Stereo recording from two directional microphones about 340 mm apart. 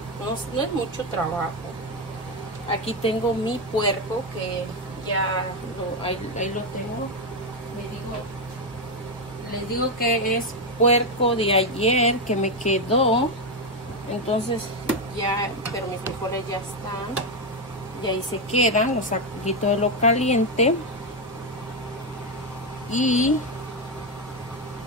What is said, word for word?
No, no es mucho trabajo. Aquí tengo mi puerco que ya lo, ahí, ahí lo tengo. Le digo, les digo que es puerco de ayer que me quedó. Entonces ya, pero mis frijoles ya están. Y ahí se quedan, los quito de lo caliente. Y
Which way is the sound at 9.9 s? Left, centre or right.
Left.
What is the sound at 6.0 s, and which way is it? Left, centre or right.
Speech, left.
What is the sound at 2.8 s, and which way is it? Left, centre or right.
Speech, centre.